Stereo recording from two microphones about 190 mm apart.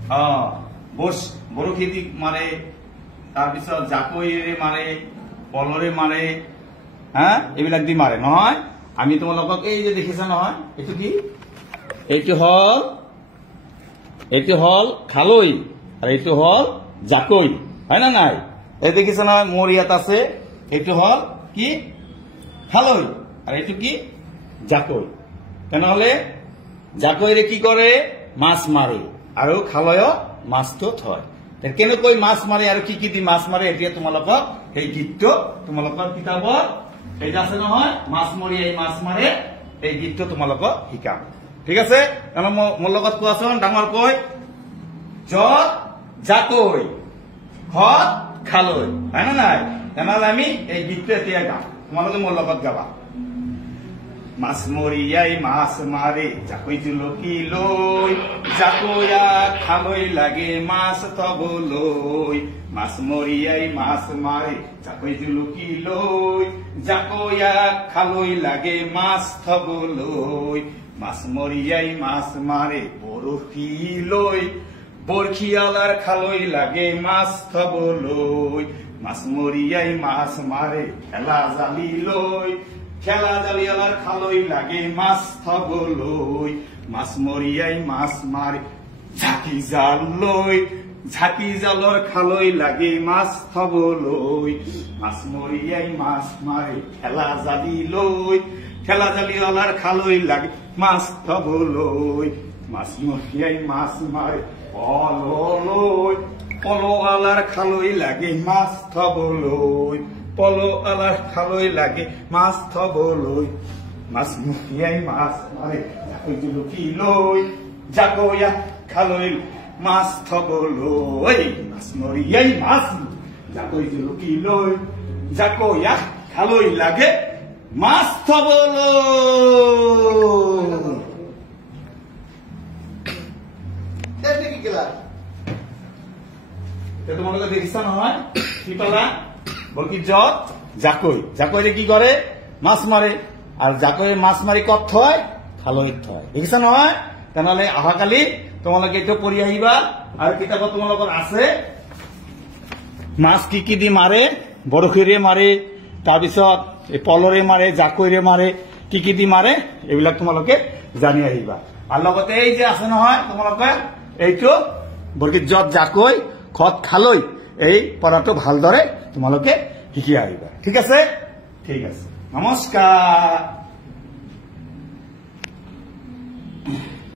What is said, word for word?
বৰশীটিক মাৰে, তাৰপিছত জাকৈৰে মাৰে, পলৰে মাৰে, হা এইবিলাক দি মাৰে নহয়। আমি তোমালোকক এই যে দেখিছা নহয়, এইটো কি, এইটো হল এইটো হল খালৈ আৰু এইটো হল জাকৈ, হয় না নাই? এই দেখিছা নহয় মোৰ ইয়াত আছে, এইটো হল কি খালৈ আৰু এইটো কি জাকৈ। তেনেহলে জাকৈৰে কি কৰে, মাছ মাৰে আৰু খালৈও মাছটো থয়। কেনেকৈ মাছ মাৰে আৰু কি কি দি মাছ মাৰে এতিয়া তোমালোকক এই গীতটো তোমালোকৰ কিতাপত এই আছে নহয়, মাছমৰীয়াই মাছ মাৰে, এই গীতটো তোমালোকক শিকাম। ঠিক আছে, মোৰ লগত কোৱাচোন ডাঙৰকৈ। যত জাকৈ, হত খালৈ, হয় না নাই? তেনেহলে আমি এই গীতটো এতিয়া গাম, তোমালোকে মোৰ লগত গাবা। মাছমৰীয়াই মাছ মাৰে জাকৈ জুলুকি লৈ, জাকৈয়া খালৈ লাগে মাছ থবলৈ। মাছমৰীয়াই মাছ মাৰে জাকৈ জুলুকি লৈ, জাকৈয়া খালৈ লাগে মাছ থবলৈ। মাছমৰীয়াই মাছ মাৰে বৰশী লৈ, বৰশীয়ালাৰ খালৈ লাগে মাছ থবলৈ। মাছমৰীয়াই মাছ মাৰে ঠেলা জালি লৈ, ঠেলা জালিয়ালাৰ খালৈ লাগে মাছ থবলৈ। মাছমৰীয়াই মাছ মাৰে ঝাঁকি জাল লৈ, ঝাঁকি জালৰ খালৈ লাগে মাছ থবলৈ। মাছমৰীয়াই মাছ মাৰে ঠেলা জালি লৈ, ঠেলা জালিয়ালাৰ খালৈ লাগে মাছ থবলৈ। মাছমৰীয়াই মাছ মাৰে পল লৈ, পলৱালাৰ খালৈ লাগে মাছ থবলৈ। পলৱালাৰ খালৈ লাগে মাছ থবলৈ। মাছমৰীয়াই মাছ মাৰে জাকৈ জুলুকি লৈ, জাকৈয়া খালৈ মাছ থবলৈ। মাছমৰীয়াই মাছ জাকৈ জুলুকি লৈ, জাকৈয়া খালৈ লাগে মাছ থবলৈ। তোমালোকে দেখিছা নহয় কি পালা, বলকি যত জাকৈ, জাকৈৰে কি কৰে, মাছ মাৰে, আর জাকৈয়ে মাছ মাৰি কত থয়, খালৈত থয়। দেখিছা নহয়? তেনেহলে অহাকালি তোমালোকে এইটো পঢ়ি আহিবা। আৰু কিতাপত তোমালোকৰ আছে মাছ কি কি দি মাৰে, বৰশীৰে মাৰে, তাৰপিছত পলৰে মাৰে, জাকৈৰে মাৰে, কি কি দি মাৰে এইবিলাক তোমালোকে জানি আহিবা। আৰু লগতে এই যে আছে নহয় তোমালোকে এইটো বৰশীত যত জাকৈ খত খালৈ, এই পঢ়াটো ভালদৰে তোমালোকে শিকি আহিবা। ঠিক আছে, ঠিক আছে, নমস্কাৰ।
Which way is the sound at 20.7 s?
40° left (ahead or behind).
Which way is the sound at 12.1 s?
30° left (ahead or behind).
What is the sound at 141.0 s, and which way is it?
A man's voice, 20° left (ahead or behind).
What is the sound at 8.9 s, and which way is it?
A man's voice, 25° left (ahead or behind).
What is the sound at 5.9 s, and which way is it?
A man's voice, centre (ahead or behind).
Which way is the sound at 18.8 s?
20° left (ahead or behind).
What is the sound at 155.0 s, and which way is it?
A man's voice, 35° left (ahead or behind).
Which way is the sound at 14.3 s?
30° left (ahead or behind).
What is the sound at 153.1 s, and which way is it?
A man's voice, 50° left (ahead or behind).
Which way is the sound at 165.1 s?
25° left (ahead or behind).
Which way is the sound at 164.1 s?
10° left (ahead or behind).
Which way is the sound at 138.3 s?
Centre (ahead or behind).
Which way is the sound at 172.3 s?
10° left (ahead or behind).